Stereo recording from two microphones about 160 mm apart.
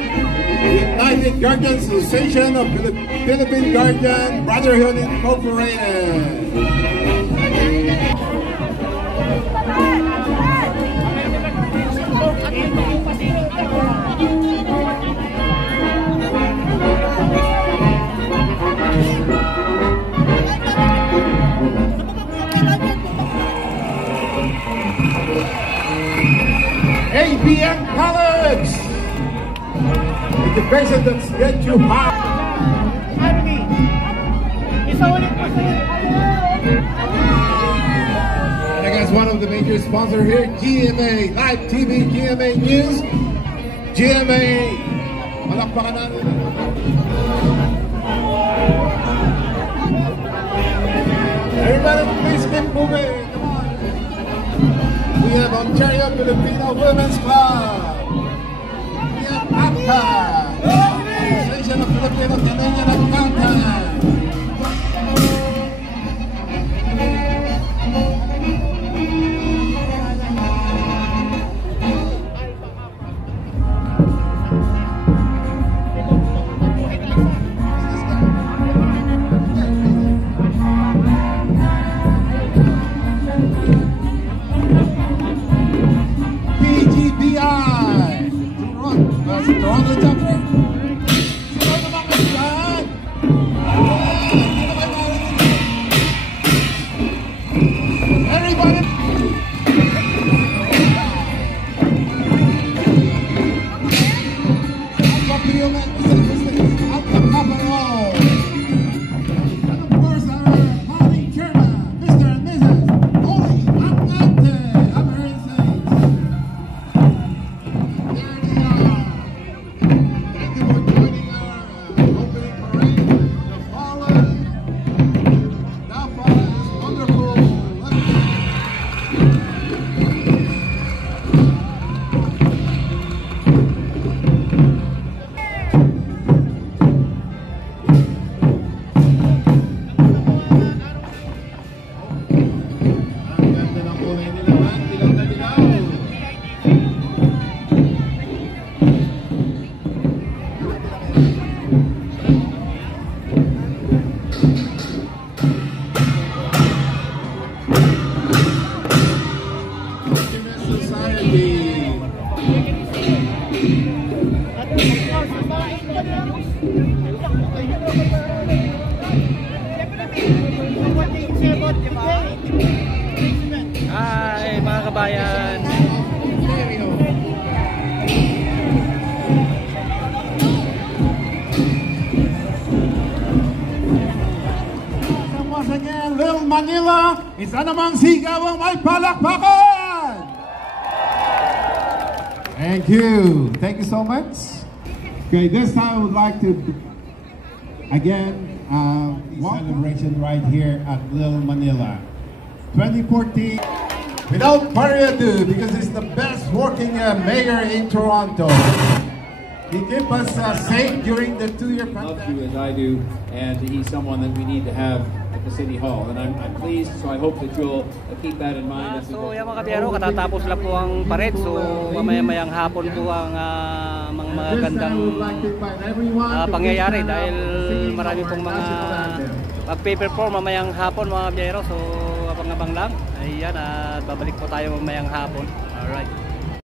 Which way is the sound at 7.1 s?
50° left (ahead or behind).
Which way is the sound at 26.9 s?
5° left (ahead or behind).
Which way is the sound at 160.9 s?
40° left (ahead or behind).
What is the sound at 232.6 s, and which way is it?
A man's voice, centre (ahead or behind).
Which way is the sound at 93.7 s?
45° left (ahead or behind).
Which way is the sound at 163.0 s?
90° left.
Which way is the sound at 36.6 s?
90° left.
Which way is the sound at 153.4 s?
35° left (ahead or behind).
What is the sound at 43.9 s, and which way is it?
Speech, 55° left (ahead or behind).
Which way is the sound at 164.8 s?
90° left.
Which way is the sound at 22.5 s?
60° left (ahead or behind).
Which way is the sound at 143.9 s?
55° left (ahead or behind).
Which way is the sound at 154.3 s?
30° left (ahead or behind).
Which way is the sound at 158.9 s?
10° right (ahead or behind).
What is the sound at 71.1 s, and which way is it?
Music, 40° left (ahead or behind).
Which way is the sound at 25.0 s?
10° left (ahead or behind).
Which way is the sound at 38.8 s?
85° left.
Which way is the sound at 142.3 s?
60° left (ahead or behind).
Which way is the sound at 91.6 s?
30° left (ahead or behind).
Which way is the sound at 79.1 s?
25° left (ahead or behind).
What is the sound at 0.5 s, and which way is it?
A man's voice, 65° left (ahead or behind).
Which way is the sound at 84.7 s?
30° left (ahead or behind).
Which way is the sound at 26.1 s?
10° left (ahead or behind).